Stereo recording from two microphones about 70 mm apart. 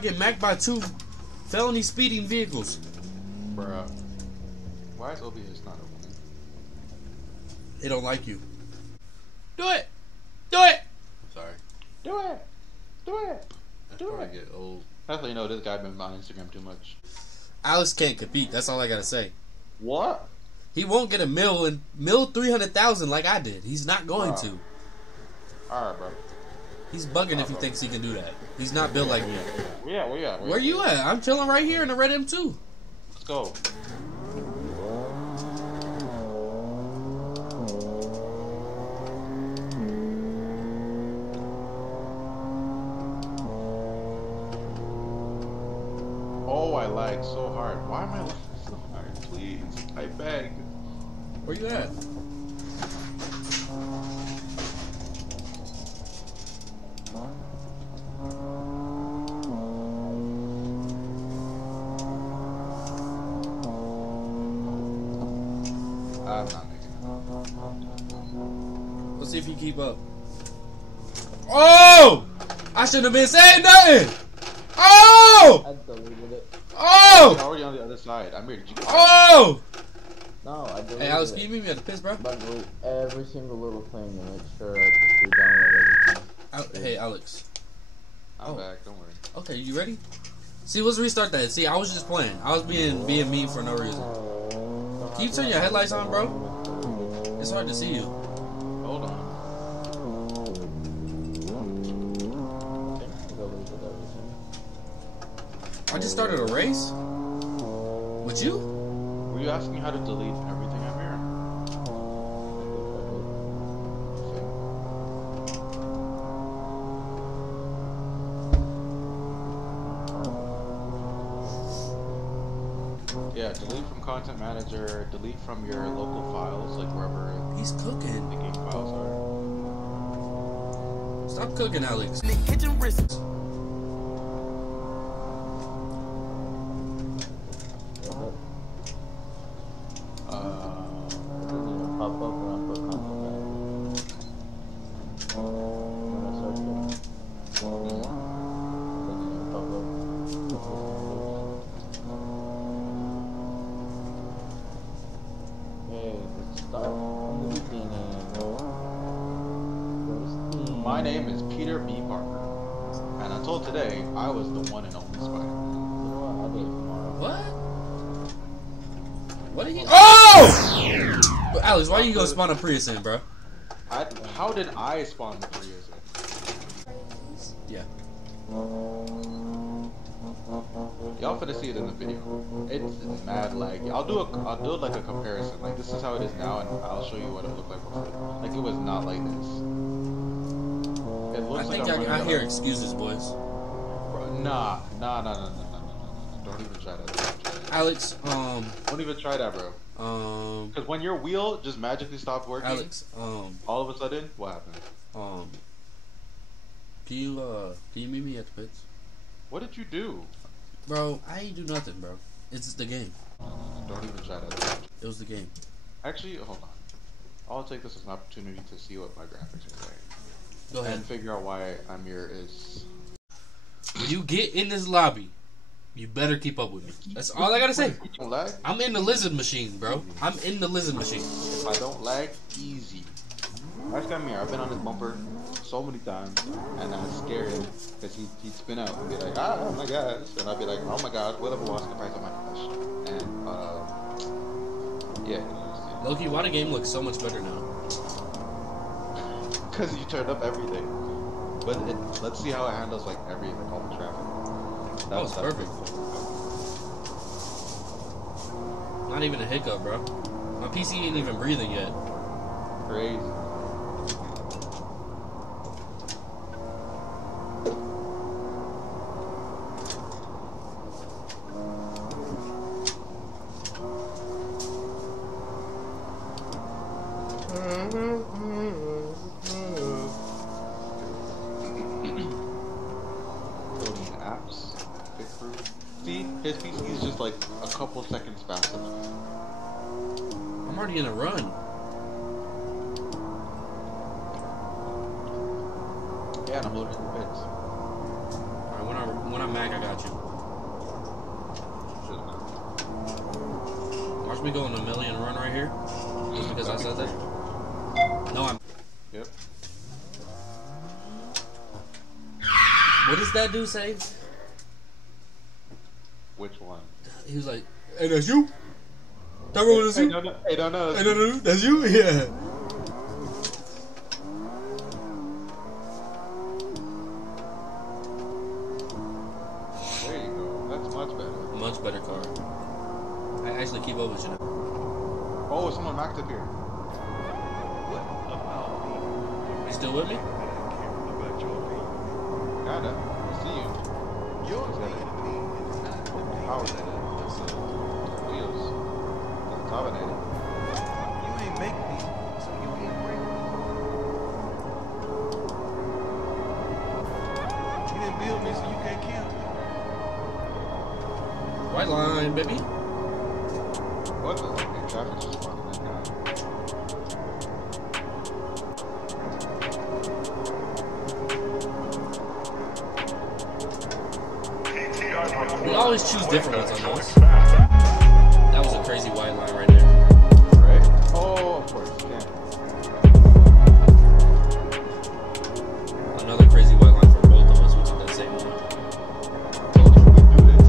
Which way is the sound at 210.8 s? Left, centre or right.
Left.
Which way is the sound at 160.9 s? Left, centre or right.
Centre.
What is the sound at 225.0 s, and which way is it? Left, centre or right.
Speech, centre.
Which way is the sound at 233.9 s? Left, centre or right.
Centre.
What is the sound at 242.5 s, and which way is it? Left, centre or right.
Vehicle, centre.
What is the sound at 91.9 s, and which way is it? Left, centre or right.
A man's voice, left.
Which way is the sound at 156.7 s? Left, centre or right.
Centre.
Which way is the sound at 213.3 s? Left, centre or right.
Centre.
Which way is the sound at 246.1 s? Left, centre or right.
Left.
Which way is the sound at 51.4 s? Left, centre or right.
Left.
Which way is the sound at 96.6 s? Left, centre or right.
Centre.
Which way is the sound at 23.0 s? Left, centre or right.
Left.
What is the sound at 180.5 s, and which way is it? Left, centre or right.
Speech, centre.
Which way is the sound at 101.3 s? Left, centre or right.
Centre.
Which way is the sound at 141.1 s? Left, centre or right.
Centre.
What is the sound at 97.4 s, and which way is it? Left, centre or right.
A man's voice, left.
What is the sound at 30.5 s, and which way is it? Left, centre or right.
A woman's voice, left.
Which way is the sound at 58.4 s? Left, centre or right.
Centre.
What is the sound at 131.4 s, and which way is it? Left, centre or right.
Speech, left.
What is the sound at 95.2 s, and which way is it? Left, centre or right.
A man's voice, left.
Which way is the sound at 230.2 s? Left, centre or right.
Left.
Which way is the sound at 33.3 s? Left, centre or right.
Centre.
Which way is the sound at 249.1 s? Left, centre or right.
Centre.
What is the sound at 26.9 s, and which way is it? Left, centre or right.
A woman's voice, left.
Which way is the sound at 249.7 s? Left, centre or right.
Centre.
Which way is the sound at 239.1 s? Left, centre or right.
Centre.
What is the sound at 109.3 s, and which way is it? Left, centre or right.
Vehicle, centre.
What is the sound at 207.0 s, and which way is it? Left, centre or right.
Speech, left.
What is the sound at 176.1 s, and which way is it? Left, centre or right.
Sewing machine, centre.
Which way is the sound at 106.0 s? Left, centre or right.
Left.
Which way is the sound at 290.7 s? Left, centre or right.
Left.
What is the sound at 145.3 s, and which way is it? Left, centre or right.
Vehicle, centre.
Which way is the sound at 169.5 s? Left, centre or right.
Left.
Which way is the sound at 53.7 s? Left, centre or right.
Centre.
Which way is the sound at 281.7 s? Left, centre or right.
Centre.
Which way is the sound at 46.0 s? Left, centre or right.
Centre.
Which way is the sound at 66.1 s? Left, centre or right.
Centre.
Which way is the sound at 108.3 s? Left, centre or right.
Left.